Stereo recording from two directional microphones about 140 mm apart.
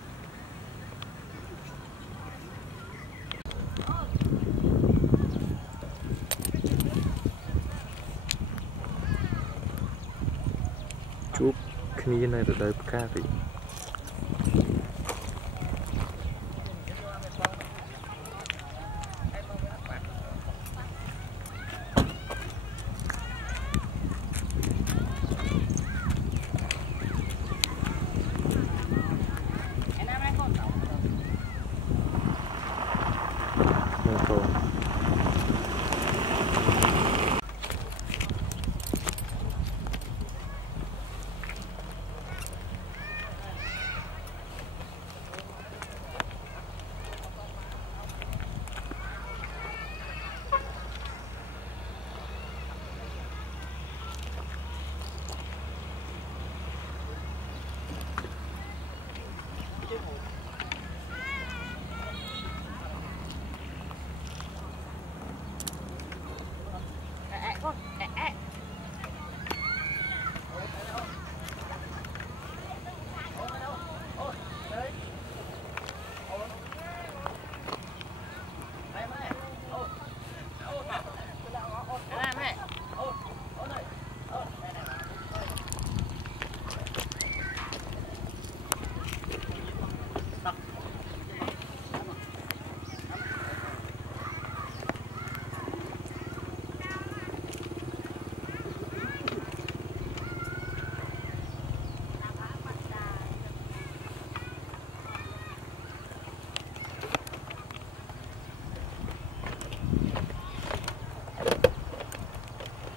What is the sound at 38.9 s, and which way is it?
Keys jangling, 25° right (ahead or behind).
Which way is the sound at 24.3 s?
15° right (ahead or behind).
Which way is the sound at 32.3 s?
35° right (ahead or behind).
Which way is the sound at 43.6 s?
20° right (ahead or behind).